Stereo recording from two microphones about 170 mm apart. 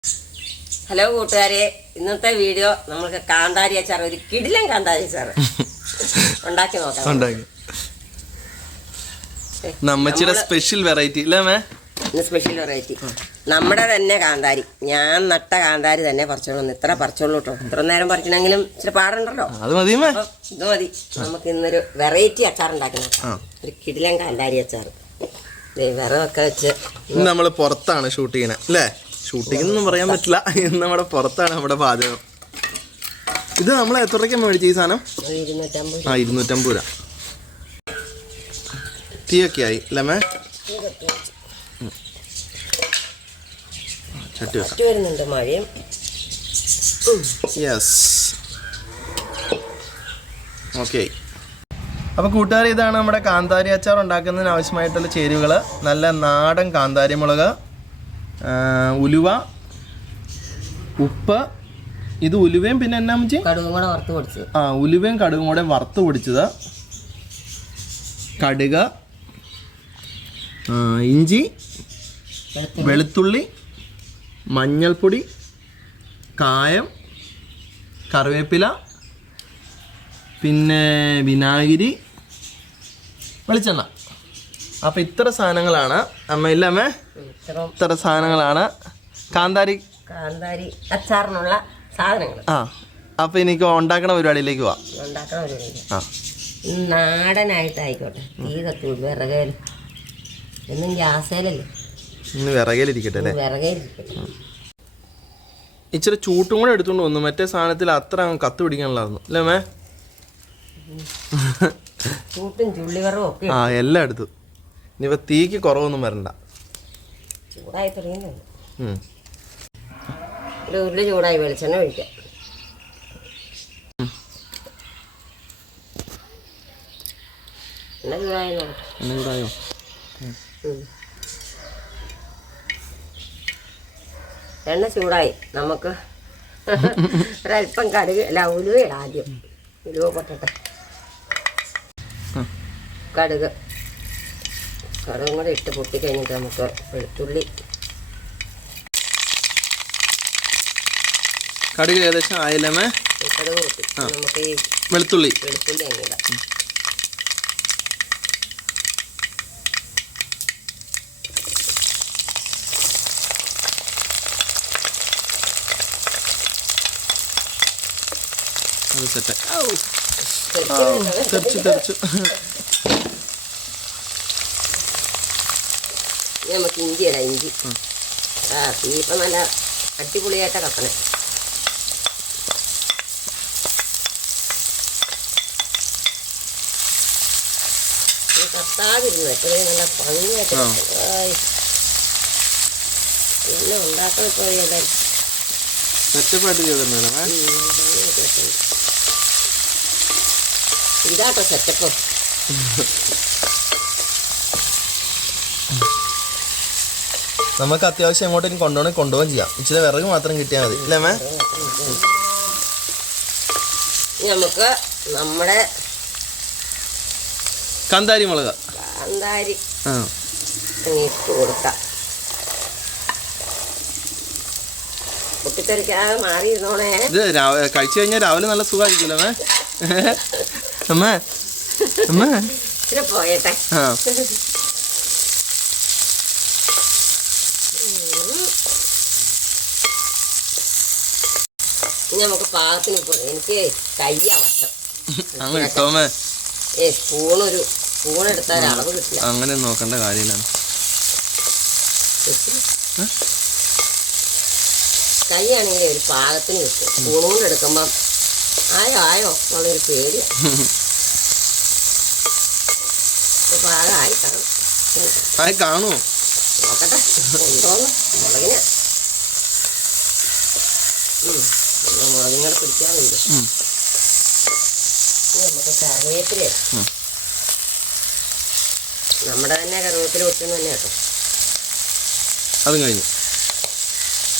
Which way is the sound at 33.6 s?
20° left (ahead or behind).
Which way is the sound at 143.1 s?
20° right (ahead or behind).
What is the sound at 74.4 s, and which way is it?
Speech, 10° left (ahead or behind).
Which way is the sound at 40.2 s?
50° left (ahead or behind).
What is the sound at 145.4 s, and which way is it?
Speech, 15° right (ahead or behind).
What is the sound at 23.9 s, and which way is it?
Speech, 40° left (ahead or behind).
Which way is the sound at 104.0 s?
20° right (ahead or behind).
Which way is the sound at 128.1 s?
10° right (ahead or behind).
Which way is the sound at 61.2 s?
5° right (ahead or behind).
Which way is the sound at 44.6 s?
30° left (ahead or behind).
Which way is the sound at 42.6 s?
55° left (ahead or behind).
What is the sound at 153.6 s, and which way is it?
Speech, 10° left (ahead or behind).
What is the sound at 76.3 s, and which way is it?
Speech, 10° left (ahead or behind).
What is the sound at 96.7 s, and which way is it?
Speech, 40° right (ahead or behind).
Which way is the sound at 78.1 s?
Centre (ahead or behind).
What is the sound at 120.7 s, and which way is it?
Speech, 25° right (ahead or behind).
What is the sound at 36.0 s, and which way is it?
A man's voice, 5° left (ahead or behind).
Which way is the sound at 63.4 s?
20° left (ahead or behind).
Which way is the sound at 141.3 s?
15° left (ahead or behind).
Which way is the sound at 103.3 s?
30° right (ahead or behind).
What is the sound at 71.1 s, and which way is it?
Speech, 10° left (ahead or behind).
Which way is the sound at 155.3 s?
20° left (ahead or behind).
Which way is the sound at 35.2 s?
35° left (ahead or behind).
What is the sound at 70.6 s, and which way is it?
Speech, 10° left (ahead or behind).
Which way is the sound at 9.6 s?
Centre (ahead or behind).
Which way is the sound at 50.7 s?
Centre (ahead or behind).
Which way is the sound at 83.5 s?
25° right (ahead or behind).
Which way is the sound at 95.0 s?
10° right (ahead or behind).